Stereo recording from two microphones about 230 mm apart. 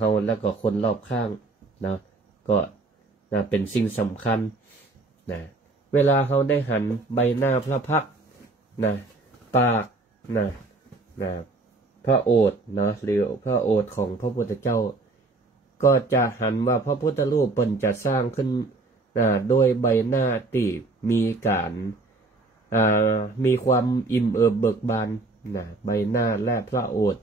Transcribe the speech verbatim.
เขาแล้วก็คนรอบข้างนะก็นะเป็นสิ่งสำคัญนะเวลาเขาได้หันใบหน้าพระพักตร์นะปากนะนะพระโอษฐ์เนาะหรือพระโอษฐ์ของพระพุทธเจ้าก็จะหันว่าพระพุทธรูปเปิ้นจะสร้างขึ้นนะโดยใบหน้าที่มีการอ่ามีความอิ่มเอิบเบิกบานนะใบหน้าและพระโอษฐ์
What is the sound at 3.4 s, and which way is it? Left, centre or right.
Speech, centre.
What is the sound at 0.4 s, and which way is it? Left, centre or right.
Speech, left.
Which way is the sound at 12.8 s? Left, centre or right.
Centre.